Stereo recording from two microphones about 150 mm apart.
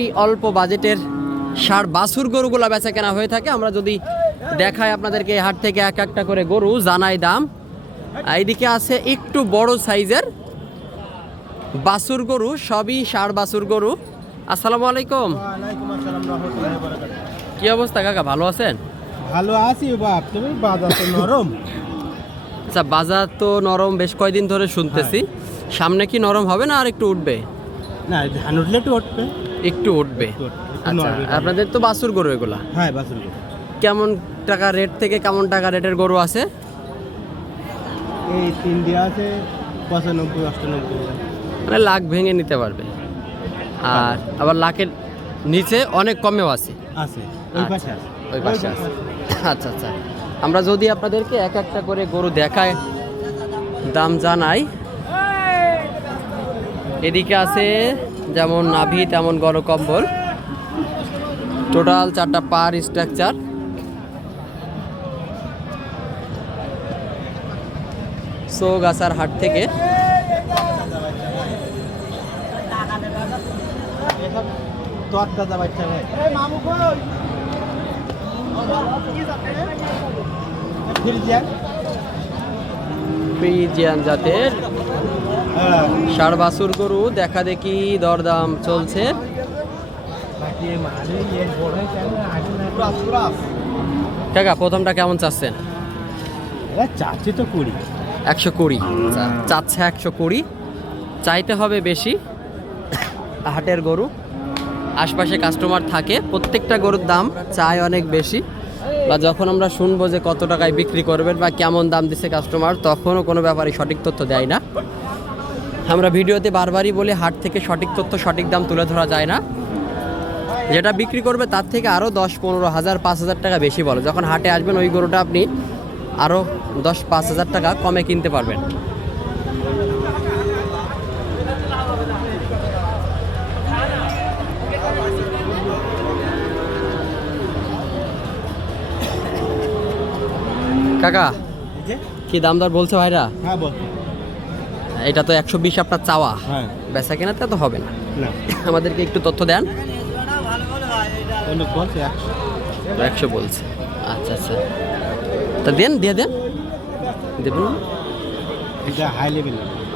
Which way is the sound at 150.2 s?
60° left (ahead or behind).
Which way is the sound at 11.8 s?
15° left (ahead or behind).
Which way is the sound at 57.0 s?
10° left (ahead or behind).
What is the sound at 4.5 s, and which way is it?
Speech, 5° left (ahead or behind).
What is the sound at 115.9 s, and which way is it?
Speech, 10° right (ahead or behind).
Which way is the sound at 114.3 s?
25° left (ahead or behind).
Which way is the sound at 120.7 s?
15° left (ahead or behind).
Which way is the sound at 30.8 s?
20° left (ahead or behind).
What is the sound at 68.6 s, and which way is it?
Speech, centre (ahead or behind).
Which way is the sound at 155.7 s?
20° left (ahead or behind).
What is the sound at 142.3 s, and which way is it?
Speech, 45° left (ahead or behind).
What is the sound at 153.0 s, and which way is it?
Speech, 10° left (ahead or behind).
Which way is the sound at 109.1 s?
45° left (ahead or behind).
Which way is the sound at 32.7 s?
25° left (ahead or behind).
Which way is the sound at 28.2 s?
40° left (ahead or behind).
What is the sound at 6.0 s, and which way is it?
Speech, 10° right (ahead or behind).